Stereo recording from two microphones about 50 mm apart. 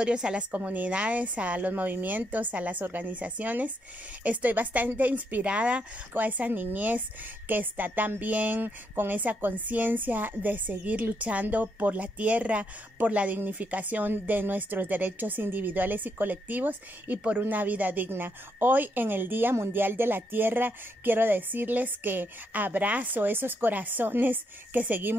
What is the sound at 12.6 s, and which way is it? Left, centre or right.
Speech, right.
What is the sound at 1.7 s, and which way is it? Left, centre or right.
A woman's voice, right.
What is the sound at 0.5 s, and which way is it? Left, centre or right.
A woman's voice, right.